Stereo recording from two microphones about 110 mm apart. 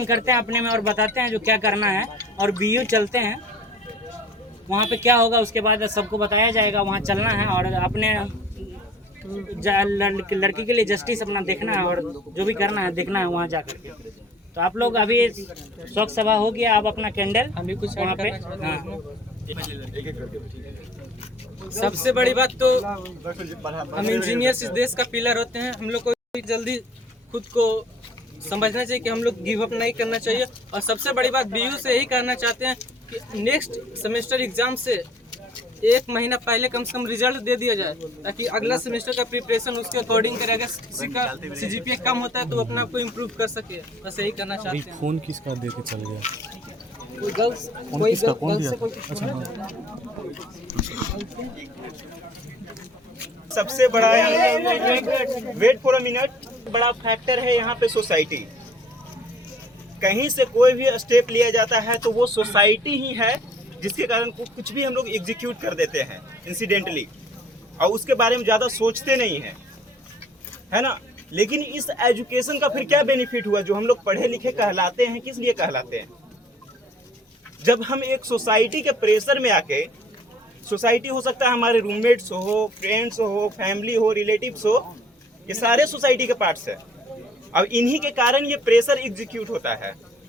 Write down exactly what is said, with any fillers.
करते हैं अपने में और बताते हैं जो क्या करना है, और बीयू चलते हैं वहाँ पे क्या होगा उसके बाद सबको बताया जाएगा। वहाँ चलना है और अपने लड़की के लिए जस्टिस अपना देखना है और जो भी करना है देखना है वहाँ जा करके। तो आप लोग अभी शोक सभा हो गया, आप अपना कैंडल हम भी कुछ वहाँ पे। हाँ, सबसे बड़ी बात तो हम इंजीनियर्स इस देश का पिलर होते हैं। हम लोग को जल्दी खुद को समझना चाहिए कि हम लोग गिव अप नहीं करना चाहिए। और सबसे बड़ी बात बीयू से यही कहना चाहते हैं कि नेक्स्ट सेमेस्टर एग्जाम से एक महीना पहले कम से कम रिजल्ट दे दिया जाए, ताकि अगला सेमेस्टर का प्रिपरेशन उसके अकॉर्डिंग करे। अगर किसी का सीजीपीए कम होता है तो वो अपने आप को इम्प्रूव कर सके, बस यही करना चाहते हैं। फोन किसका दे के चल गया? कोई गर्ल्स कोई गर्ल्स से कोई। सबसे बड़ा वेट फॉर अ मिनट बड़ा फैक्टर है यहाँ पे सोसाइटी। कहीं से कोई भी स्टेप लिया जाता है तो वो सोसाइटी ही है जिसके कारण कुछ भी हम लोग एग्जीक्यूट कर देते हैं इंसिडेंटली, और उसके बारे में ज़्यादा सोचते नहीं हैं, है ना। लेकिन इस एजुकेशन का फिर क्या बेनिफिट हुआ? जो हम लोग पढ़े लिखे कहलाते हैं, किस लिए कहलाते हैं? जब हम एक सोसाइटी के प्रेशर में आके, सोसाइटी हो सकता है हमारे रूममेट्स हो, फ्रेंड्स हो, फैमिली हो, रिलेटिव्स हो, ये सारे सोसाइटी के पार्ट्स हैं। अब इन्हीं के कारण ये प्रेशर एग्जीक्यूट होता है।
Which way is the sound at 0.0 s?
25° right (ahead or behind).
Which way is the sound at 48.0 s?
35° right (ahead or behind).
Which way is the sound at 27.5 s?
20° right (ahead or behind).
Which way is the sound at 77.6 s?
25° right (ahead or behind).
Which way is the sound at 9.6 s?
25° right (ahead or behind).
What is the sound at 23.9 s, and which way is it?
Speech, 20° right (ahead or behind).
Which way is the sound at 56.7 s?
45° right (ahead or behind).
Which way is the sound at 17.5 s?
10° right (ahead or behind).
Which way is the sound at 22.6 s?
15° right (ahead or behind).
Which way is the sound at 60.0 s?
30° right (ahead or behind).